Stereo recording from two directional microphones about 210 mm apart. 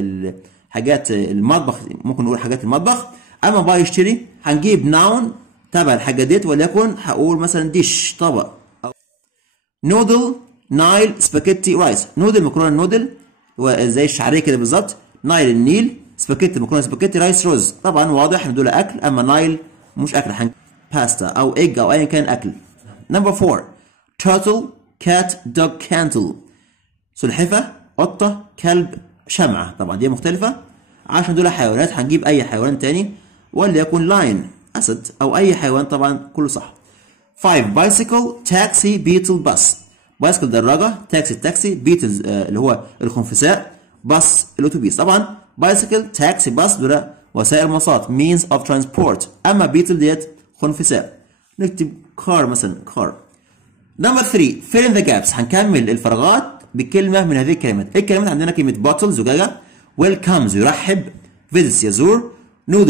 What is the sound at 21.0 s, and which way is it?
Speech, 45° right (ahead or behind).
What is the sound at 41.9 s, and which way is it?
Speech, 45° right (ahead or behind).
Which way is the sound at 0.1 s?
45° right (ahead or behind).